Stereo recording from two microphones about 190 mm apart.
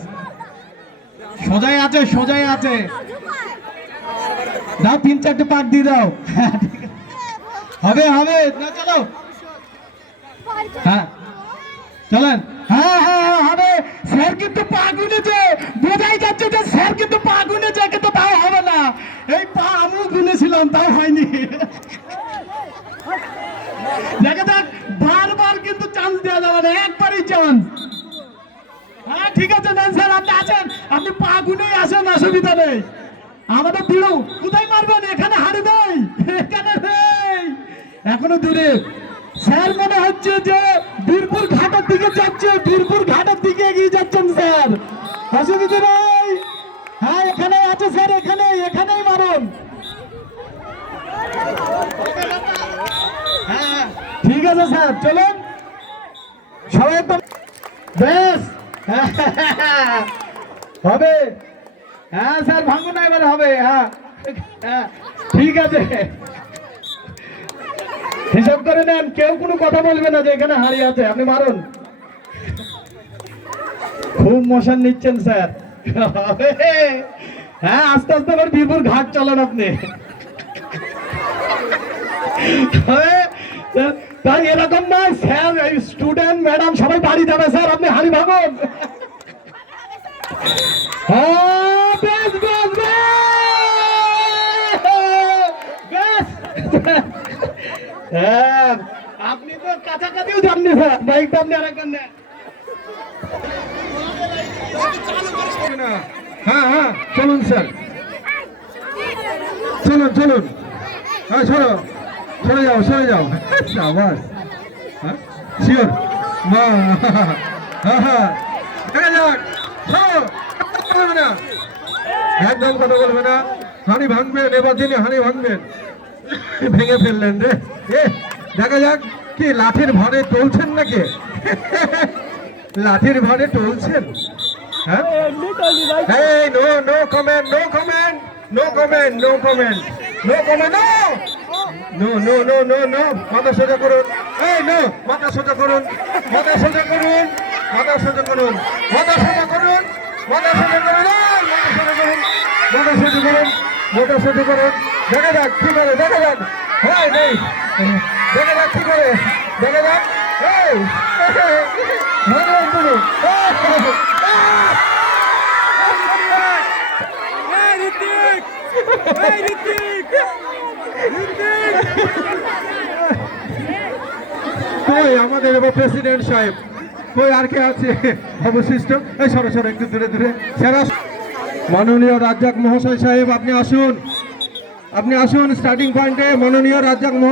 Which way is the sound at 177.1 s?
70° left (ahead or behind).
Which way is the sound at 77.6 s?
65° left (ahead or behind).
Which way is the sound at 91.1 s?
60° left (ahead or behind).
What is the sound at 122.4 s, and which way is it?
A man's voice, 65° left (ahead or behind).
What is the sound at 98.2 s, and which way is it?
Speech, 30° left (ahead or behind).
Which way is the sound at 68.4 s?
55° left (ahead or behind).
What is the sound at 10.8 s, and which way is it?
Speech, 50° left (ahead or behind).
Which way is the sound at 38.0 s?
50° left (ahead or behind).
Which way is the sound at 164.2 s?
35° left (ahead or behind).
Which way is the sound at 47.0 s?
60° left (ahead or behind).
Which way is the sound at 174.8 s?
40° left (ahead or behind).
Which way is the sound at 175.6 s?
40° left (ahead or behind).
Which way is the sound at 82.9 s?
65° left (ahead or behind).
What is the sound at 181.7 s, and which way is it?
A man's voice, 55° left (ahead or behind).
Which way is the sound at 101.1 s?
65° left (ahead or behind).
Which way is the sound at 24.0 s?
45° left (ahead or behind).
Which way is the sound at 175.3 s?
40° left (ahead or behind).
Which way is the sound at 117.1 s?
65° left (ahead or behind).